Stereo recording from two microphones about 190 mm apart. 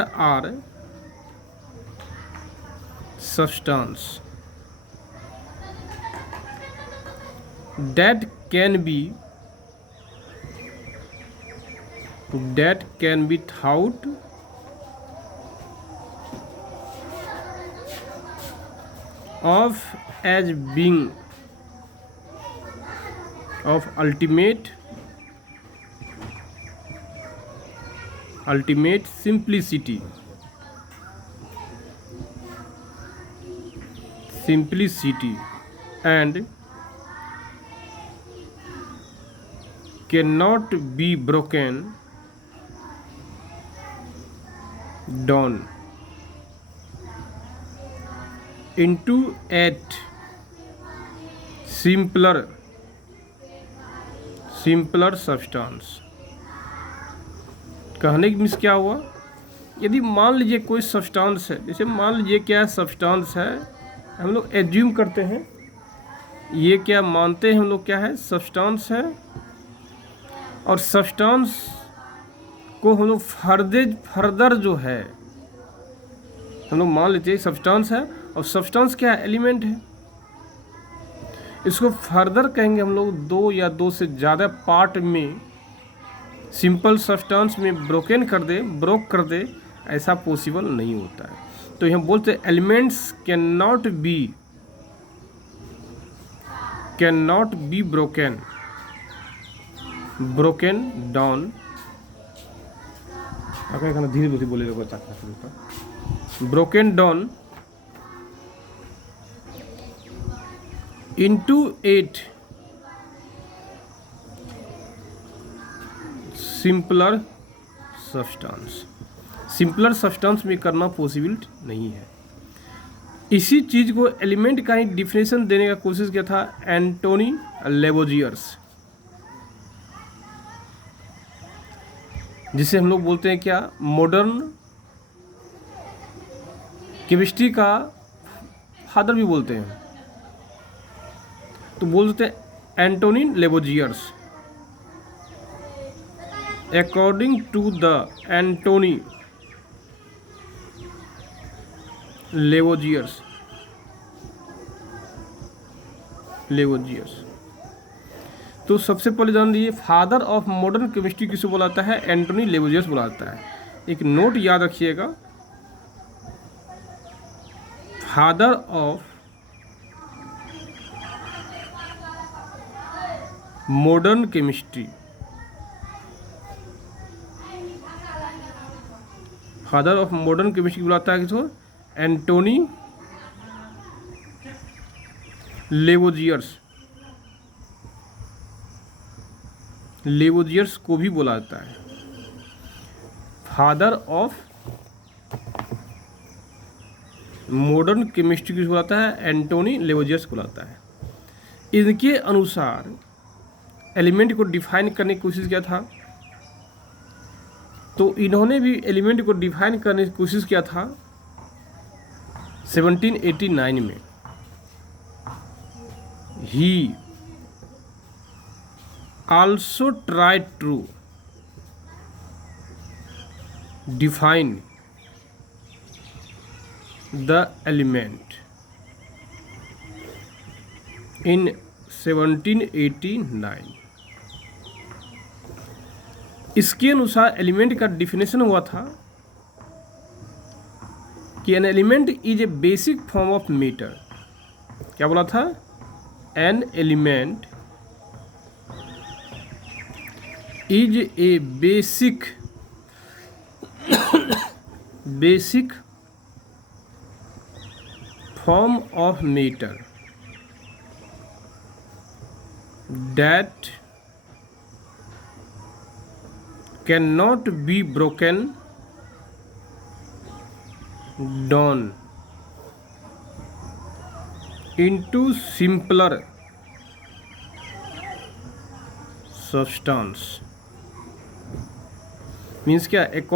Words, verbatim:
are substance that can be that can be thought of as being of ultimate ultimate simplicity simplicity and cannot be broken down into a simpler simpler substance। कहने की means क्या हुआ, यदि मान लीजिए कोई substance है, जैसे मान लीजिए क्या सब्सटेंस है, हम लोग एज्यूम करते हैं, ये क्या मानते हैं हम लोग क्या है, सब्सटेंस है, और सब्सटेंस को हम लोग फर्दर फर्दर जो है हम लोग मान लेते हैं सब्सटेंस है, और सब्सटेंस क्या है, एलिमेंट है। इसको फर्दर कहेंगे हम लोग दो या दो से ज़्यादा पार्ट में सिंपल सब्सटेंस में ब्रोकन कर दे ब्रोक कर दे, ऐसा पॉसिबल नहीं होता है। तो हम बोलते हैं elements can not be can not be broken broken down. धीरे धीरे बोले broken down into eight simpler substance। Simpler substance में करना पॉसिबल नहीं है। इसी चीज़ को एलिमेंट का ही डिफिनेशन देने का कोशिश किया था एंटोनी लेवोजियर्स, जिसे हम लोग बोलते हैं क्या, मॉडर्न केमिस्ट्री का फादर भी बोलते हैं। तो बोलते हैं Antony लेवोजियर्स। According to the Antony लेवोजियर्स लेवोजियर्स तो सबसे पहले जान लीजिए फादर ऑफ मॉडर्न केमिस्ट्री किसे बुलाता है, एंटोनी लेवोजियर्स बुलाता है। एक नोट याद रखिएगा, father of modern chemistry father of modern chemistry बुलाता है किसको, एंटोनी लेवोजियर्स लेवोजियर्स को भी बुलाता है फादर ऑफ मॉडर्न केमिस्ट्री किसको बुलाता है, एंटोनी लेवोजियर्स को बुलाता है। इनके अनुसार एलिमेंट को डिफाइन करने की कोशिश किया था, तो इन्होंने भी एलिमेंट को डिफाइन करने की कोशिश किया था सेवनटीन एटी नाइन में। ही also tried to define the element in seventeen eighty nine. इसके अनुसार एलिमेंट का डिफिनेशन हुआ था कि an element is a basic form of matter. क्या बोला था, an element is a basic basic form of matter that cannot be broken down into simpler substance। Means क्या,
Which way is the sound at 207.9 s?
80° left.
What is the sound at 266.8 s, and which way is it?
Speech, 85° left.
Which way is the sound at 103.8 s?
80° left.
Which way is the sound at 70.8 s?
70° left (ahead or behind).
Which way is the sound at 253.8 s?
35° left (ahead or behind).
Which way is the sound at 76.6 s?
75° left (ahead or behind).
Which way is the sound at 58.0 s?
90° left.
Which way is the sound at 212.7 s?
70° left (ahead or behind).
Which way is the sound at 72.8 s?
80° left.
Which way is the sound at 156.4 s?
90° left.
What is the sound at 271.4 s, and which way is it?
Speech, 80° left.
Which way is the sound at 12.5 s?
85° left.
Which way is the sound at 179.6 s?
90° left.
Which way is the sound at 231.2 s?
85° left.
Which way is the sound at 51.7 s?
85° left.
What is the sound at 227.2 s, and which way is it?
Speech, 85° left.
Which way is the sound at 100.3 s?
85° left.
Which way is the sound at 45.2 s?
85° left.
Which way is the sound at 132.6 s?
65° left (ahead or behind).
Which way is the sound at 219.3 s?
80° left.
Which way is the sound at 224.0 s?
80° left.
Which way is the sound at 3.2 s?
75° left (ahead or behind).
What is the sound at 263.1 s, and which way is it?
Speech, 85° left.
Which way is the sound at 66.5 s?
80° left.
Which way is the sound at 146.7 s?
90° left.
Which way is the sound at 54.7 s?
90° left.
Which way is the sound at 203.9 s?
85° left.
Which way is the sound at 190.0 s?
85° left.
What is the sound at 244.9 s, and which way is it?
Speech, 85° left.